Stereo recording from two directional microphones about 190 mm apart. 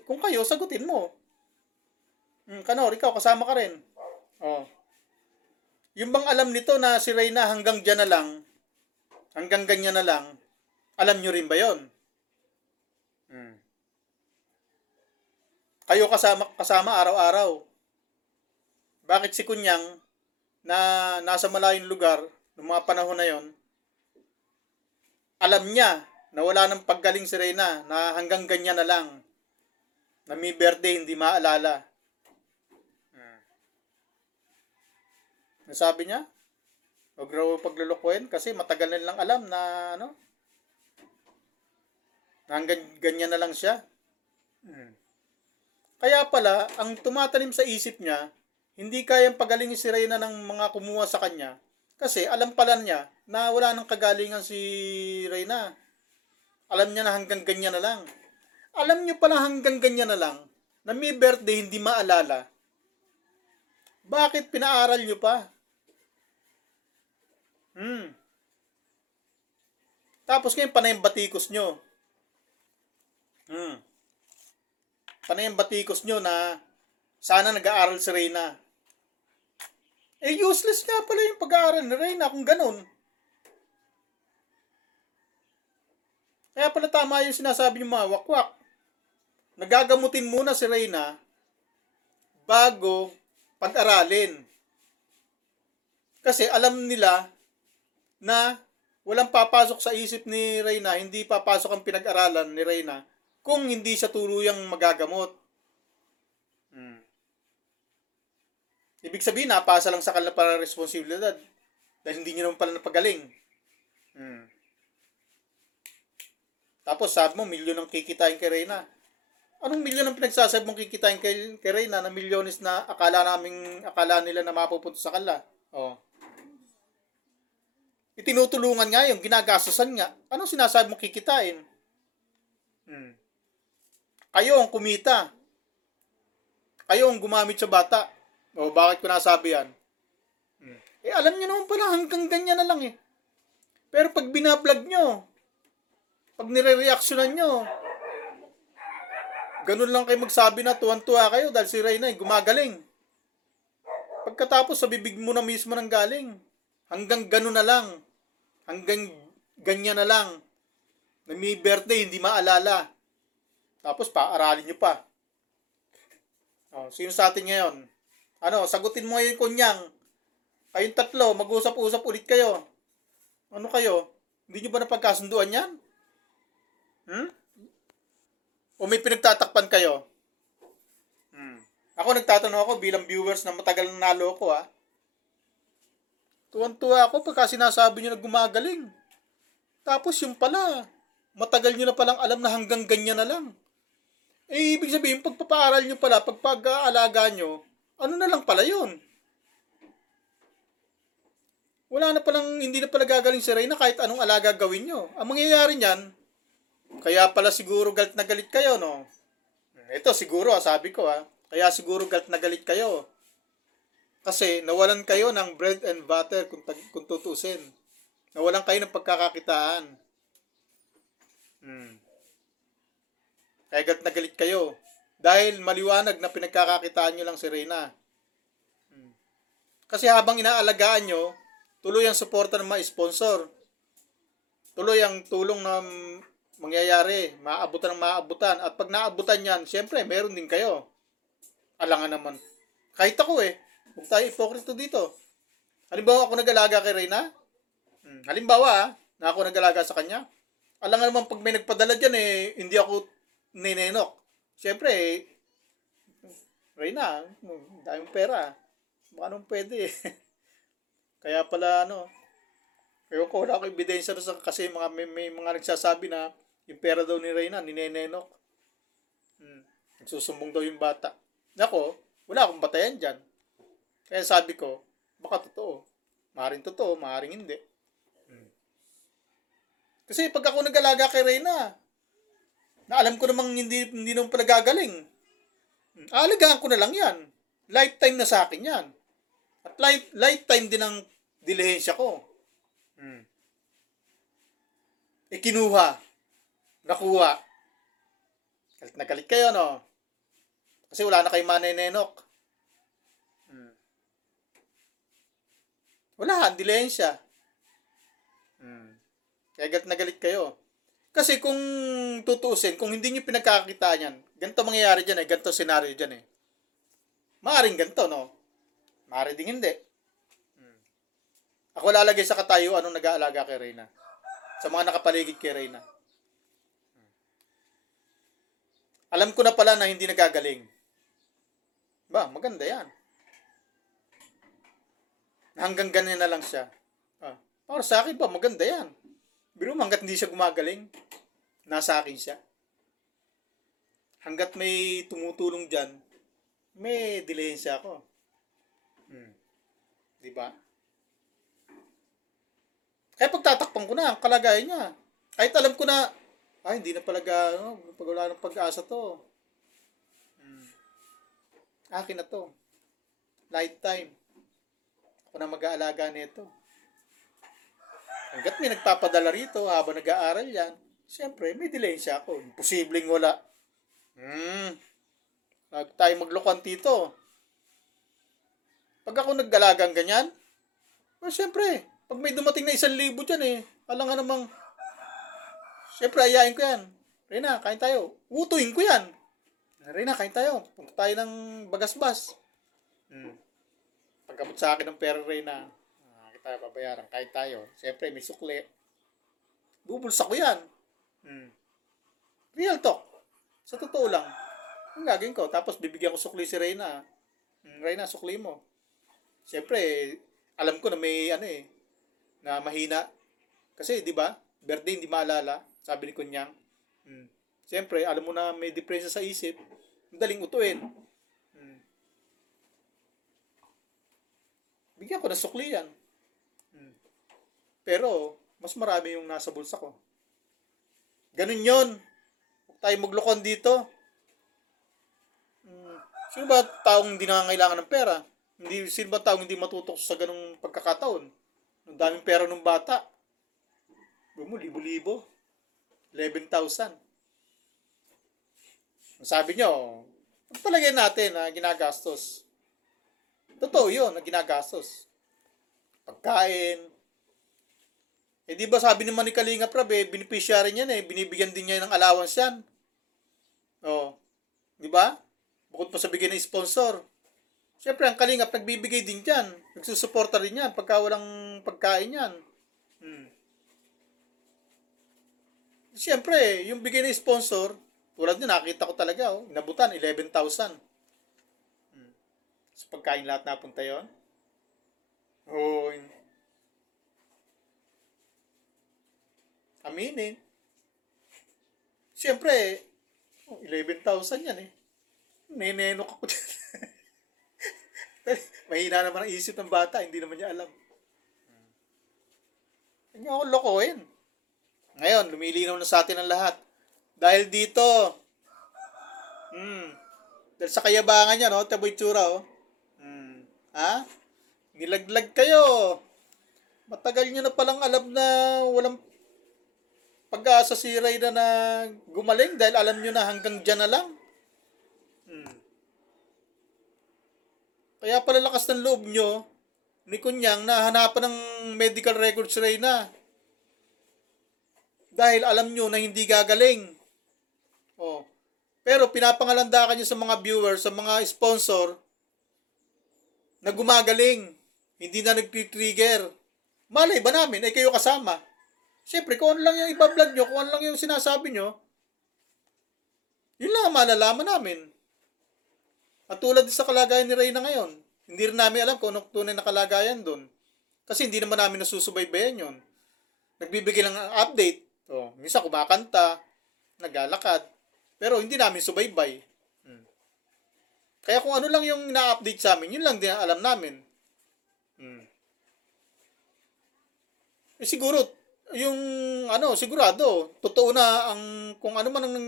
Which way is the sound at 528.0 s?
15° right (ahead or behind).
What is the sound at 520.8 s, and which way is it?
Speech, 15° right (ahead or behind).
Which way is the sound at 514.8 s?
20° right (ahead or behind).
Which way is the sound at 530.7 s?
15° right (ahead or behind).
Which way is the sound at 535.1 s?
15° right (ahead or behind).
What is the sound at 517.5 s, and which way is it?
Speech, 15° right (ahead or behind).